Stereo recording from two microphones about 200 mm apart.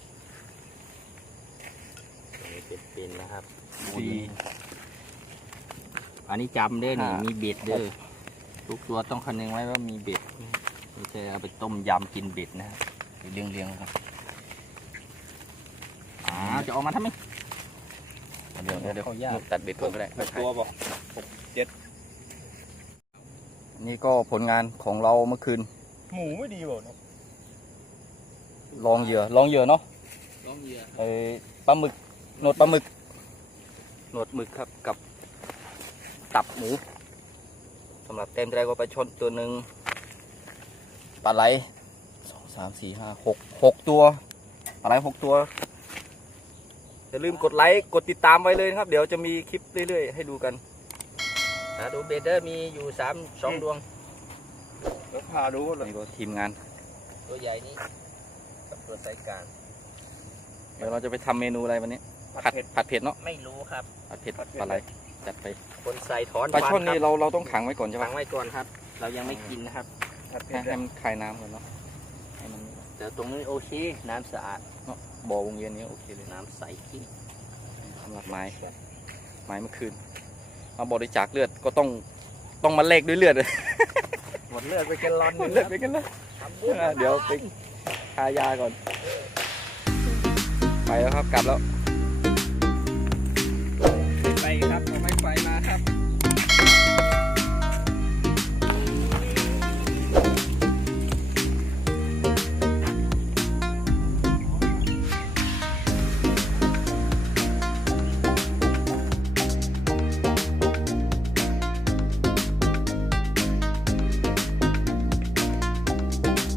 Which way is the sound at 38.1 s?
10° left (ahead or behind).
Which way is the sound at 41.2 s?
20° left (ahead or behind).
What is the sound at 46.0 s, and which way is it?
Walk, centre (ahead or behind).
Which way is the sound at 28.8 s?
20° left (ahead or behind).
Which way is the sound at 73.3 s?
10° left (ahead or behind).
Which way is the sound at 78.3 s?
Centre (ahead or behind).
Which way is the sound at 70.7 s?
Centre (ahead or behind).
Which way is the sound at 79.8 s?
Centre (ahead or behind).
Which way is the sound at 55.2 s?
45° left (ahead or behind).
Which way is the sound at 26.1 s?
Centre (ahead or behind).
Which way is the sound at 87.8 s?
Centre (ahead or behind).